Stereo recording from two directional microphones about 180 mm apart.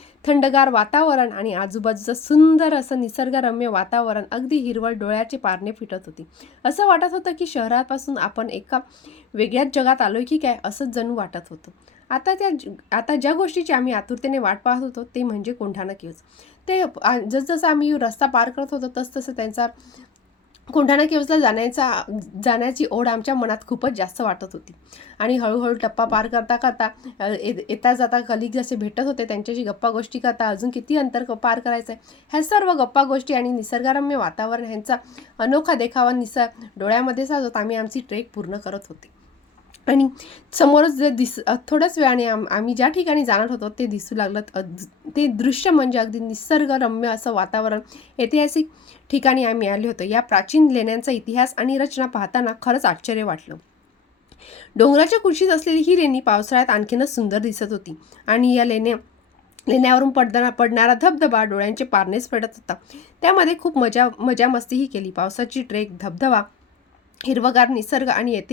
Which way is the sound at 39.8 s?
35° left (ahead or behind).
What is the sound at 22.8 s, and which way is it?
A woman's voice, 30° left (ahead or behind).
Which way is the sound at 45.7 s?
30° left (ahead or behind).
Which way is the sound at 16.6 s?
30° left (ahead or behind).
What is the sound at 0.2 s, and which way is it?
A woman's voice, 30° left (ahead or behind).